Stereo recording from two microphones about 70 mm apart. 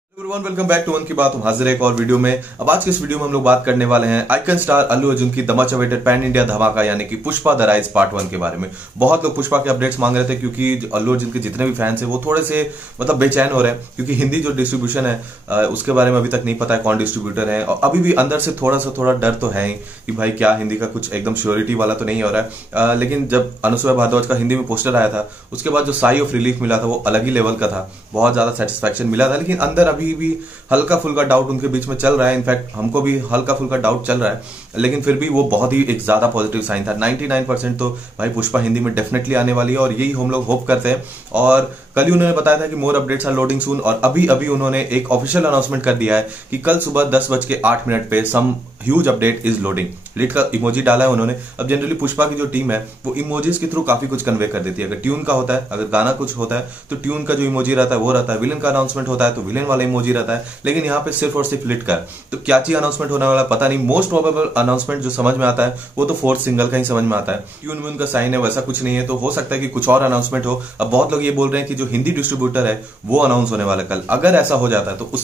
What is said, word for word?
Everyone, welcome back to मन की बात। हम हाजिर है एक और वीडियो में। अब आज के इस वीडियो में हम लोग बात करने वाले हैं आइकन स्टार अल्लू अर्जुन की the much awaited pan India धमाका यानी कि Pushpa the rise part one के बारे में। बहुत लोग पुष्पा के अपडेट्स मांग रहे थे क्योंकि अल्लू अर्जुन के जितने भी फैंस हैं वो थोड़े से मतलब बेचैन हो रहे हैं क्योंकि हिंदी जो डिस्ट्रीब्यूशन है उसके बारे में अभी तक नहीं पता है कौन डिस्ट्रीब्यूटर है, और अभी भी अंदर से थोड़ा सा थोड़ा डर तो है ही कि भाई क्या हिंदी का कुछ एकदम श्योरिटी वाला तो नहीं हो रहा है। लेकिन जब अनुसुया भारद्वाज का हिंदी में पोस्टर आया था उसके बाद जो साई ऑफ रिलीफ मिला था वो अलग ही लेवल का था, बहुत ज्यादा सेटिस्फैक्शन मिला था। लेकिन अंदर अभी भी हल्का फुल्का डाउट उनके बीच में चल रहा है, इनफैक्ट हमको भी हल्का फुल्का डाउट चल रहा है, लेकिन फिर भी वो बहुत ही एक ज्यादा पॉजिटिव साइन था। निन्यानवे परसेंट तो भाई पुष्पा हिंदी में डेफिनेटली आने वाली है और यही हम लोग होप करते हैं। और कल ही उन्होंने बताया था कि मोर अपडेट्स आर लोडिंग सून, और अभी अभी उन्होंने एक ऑफिशियल अनाउंसमेंट कर दिया है कि कल सुबह दस बज के आठ मिनट पे सम huge update is loading. Lead का इमोजी डाला है उन्होंने। अब जनरली पुष्पा की जो टीम है वो इमोजीज के थ्रू काफी कुछ कन्वे कर देती है। अगर ट्यून का होता है, अगर गाना कुछ होता है तो ट्यून का जो इमोजी रहता है वो रहता है, विलन का अनाउंसमेंट होता है तो विलन वाला इमोजी रहता है, लेकिन यहाँ पे सिर्फ और सिर्फ लिट का। तो क्या चीज अनाउंसमेंट होने वाला पता नहीं। मोस्ट प्रोबेबल अनाउंसमेंट जो समझ में आता है वो तो फोर्थ सिंगल का ही समझ में आता है। ट्यून में उनका साइन है वैसा कुछ नहीं है, तो हो सकता है कि कुछ और अनाउंसमेंट हो। अब बहुत लोग ये बोल रहे हैं कि जो हिंदी डिस्ट्रीब्यूटर है वो अनाउंस होने वाला कल। अगर ऐसा हो जाता है तो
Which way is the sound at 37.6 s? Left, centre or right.
Centre.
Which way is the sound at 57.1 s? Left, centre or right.
Right.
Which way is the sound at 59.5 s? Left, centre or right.
Right.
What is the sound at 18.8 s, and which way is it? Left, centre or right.
Speech, right.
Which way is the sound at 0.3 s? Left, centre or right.
Right.